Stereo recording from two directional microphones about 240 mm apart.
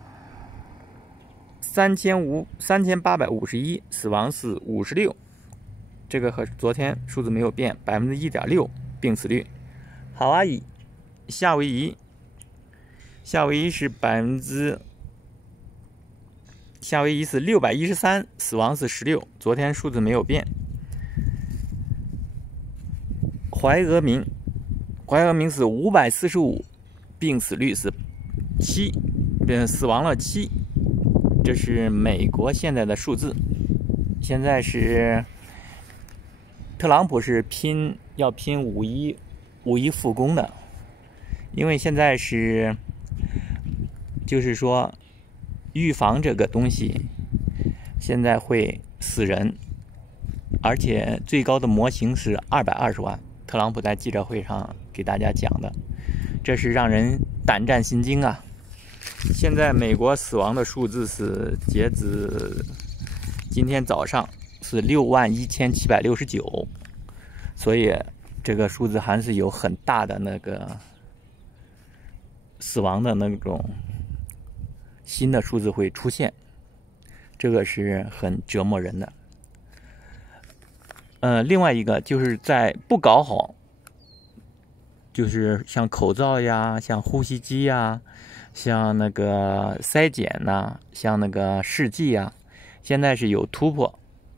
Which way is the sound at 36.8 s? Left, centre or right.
Centre.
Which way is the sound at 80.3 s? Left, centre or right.
Centre.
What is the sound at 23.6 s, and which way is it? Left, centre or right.
Speech, centre.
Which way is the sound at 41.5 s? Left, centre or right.
Centre.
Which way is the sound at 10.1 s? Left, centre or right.
Centre.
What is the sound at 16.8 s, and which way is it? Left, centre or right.
Speech, centre.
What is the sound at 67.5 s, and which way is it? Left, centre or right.
Speech, centre.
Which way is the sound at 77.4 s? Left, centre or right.
Centre.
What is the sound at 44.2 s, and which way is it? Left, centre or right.
Speech, centre.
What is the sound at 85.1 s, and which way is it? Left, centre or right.
Speech, centre.